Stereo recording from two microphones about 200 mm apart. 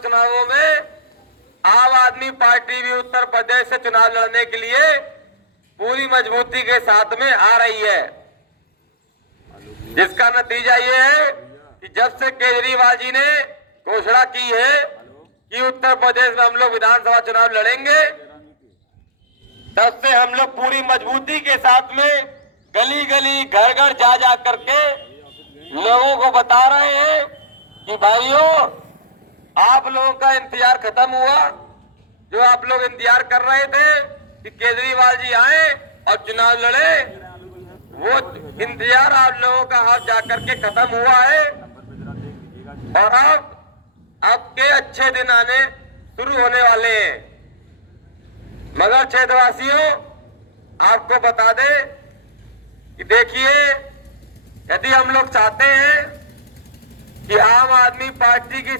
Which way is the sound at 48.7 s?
55° right (ahead or behind).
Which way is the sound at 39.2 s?
55° right (ahead or behind).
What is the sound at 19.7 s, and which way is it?
A man's voice, 45° right (ahead or behind).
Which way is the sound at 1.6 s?
55° right (ahead or behind).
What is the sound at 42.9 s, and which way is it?
Speech, 55° right (ahead or behind).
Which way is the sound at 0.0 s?
55° right (ahead or behind).